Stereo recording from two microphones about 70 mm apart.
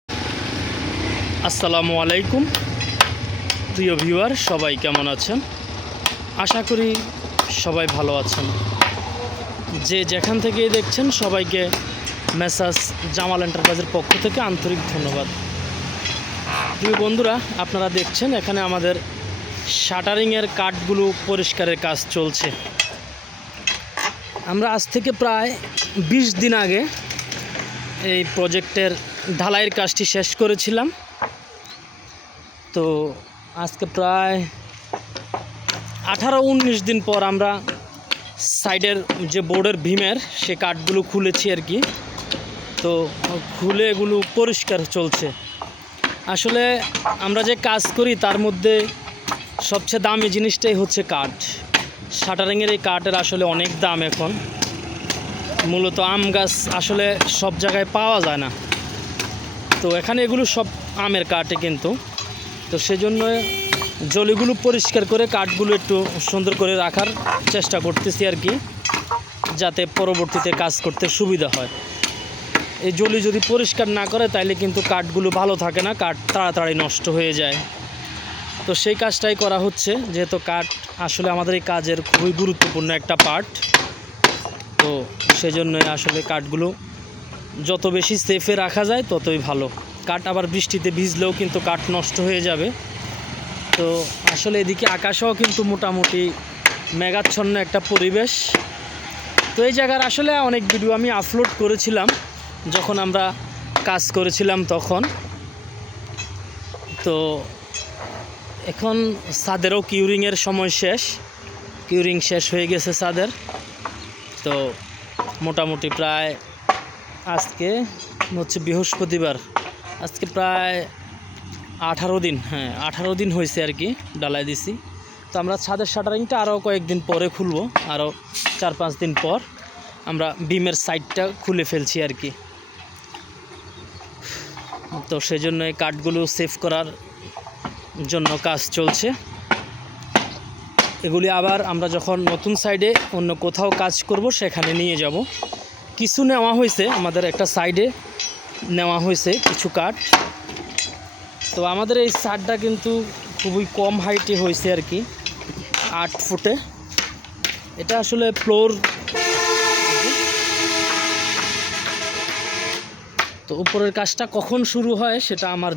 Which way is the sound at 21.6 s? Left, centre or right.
Centre.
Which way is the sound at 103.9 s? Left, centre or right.
Centre.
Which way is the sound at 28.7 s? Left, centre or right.
Centre.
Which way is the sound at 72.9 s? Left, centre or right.
Right.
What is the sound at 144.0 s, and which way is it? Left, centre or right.
Speech, right.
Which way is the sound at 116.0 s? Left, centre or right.
Centre.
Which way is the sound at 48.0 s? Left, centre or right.
Centre.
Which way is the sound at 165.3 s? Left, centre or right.
Left.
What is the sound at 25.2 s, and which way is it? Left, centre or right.
Speech, left.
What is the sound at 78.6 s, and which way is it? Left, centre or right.
Speech, centre.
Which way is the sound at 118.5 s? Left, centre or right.
Centre.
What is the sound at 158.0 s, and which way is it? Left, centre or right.
Speech, right.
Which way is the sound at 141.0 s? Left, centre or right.
Right.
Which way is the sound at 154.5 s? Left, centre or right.
Right.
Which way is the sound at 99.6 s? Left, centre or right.
Centre.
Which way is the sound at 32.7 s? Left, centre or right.
Centre.